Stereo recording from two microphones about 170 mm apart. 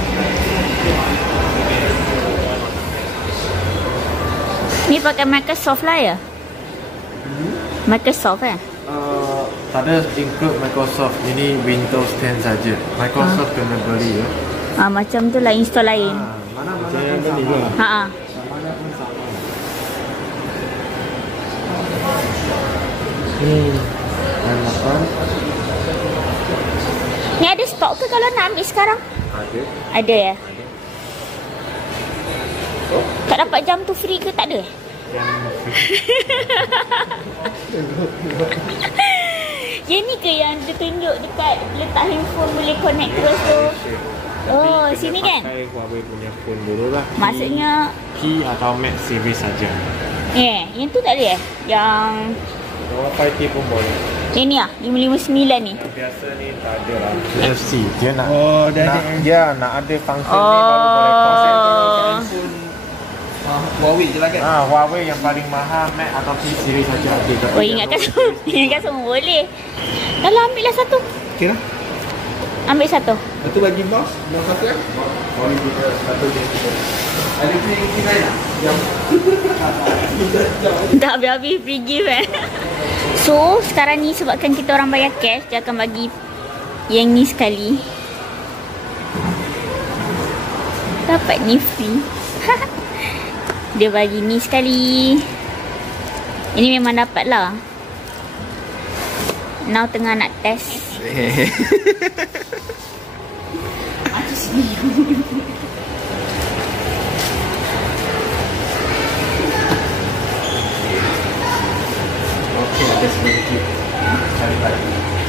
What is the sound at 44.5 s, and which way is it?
A woman's voice, 55° left (ahead or behind).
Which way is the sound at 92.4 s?
Centre (ahead or behind).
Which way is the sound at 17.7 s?
5° left (ahead or behind).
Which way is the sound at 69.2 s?
Centre (ahead or behind).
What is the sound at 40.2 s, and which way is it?
Speech, 40° left (ahead or behind).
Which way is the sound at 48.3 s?
25° right (ahead or behind).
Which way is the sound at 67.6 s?
Centre (ahead or behind).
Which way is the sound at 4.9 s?
5° left (ahead or behind).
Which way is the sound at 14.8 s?
15° left (ahead or behind).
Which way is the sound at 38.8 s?
Centre (ahead or behind).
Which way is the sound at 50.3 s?
5° left (ahead or behind).